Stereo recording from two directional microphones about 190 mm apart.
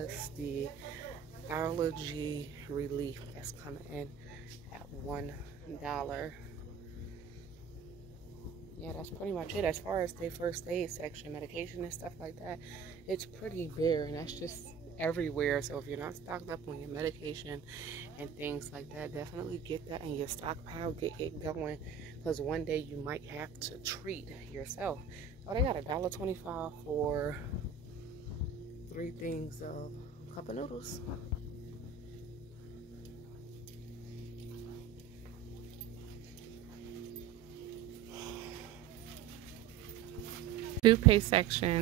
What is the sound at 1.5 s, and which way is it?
Speech, 15° right (ahead or behind).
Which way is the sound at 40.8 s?
25° right (ahead or behind).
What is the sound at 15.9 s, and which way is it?
Speech, 10° right (ahead or behind).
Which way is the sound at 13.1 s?
10° left (ahead or behind).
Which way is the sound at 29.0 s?
45° left (ahead or behind).